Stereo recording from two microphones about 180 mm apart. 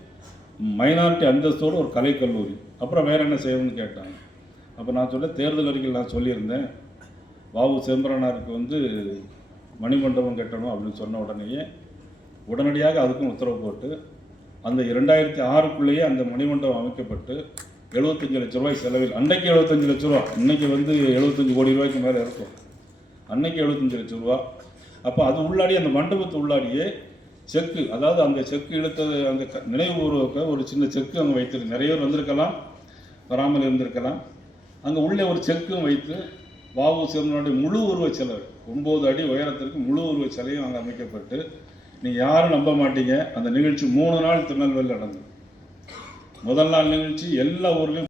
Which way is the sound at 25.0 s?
25° left (ahead or behind).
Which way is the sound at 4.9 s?
25° left (ahead or behind).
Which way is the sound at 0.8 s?
25° left (ahead or behind).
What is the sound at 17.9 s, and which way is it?
A man's voice, 25° left (ahead or behind).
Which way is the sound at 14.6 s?
25° left (ahead or behind).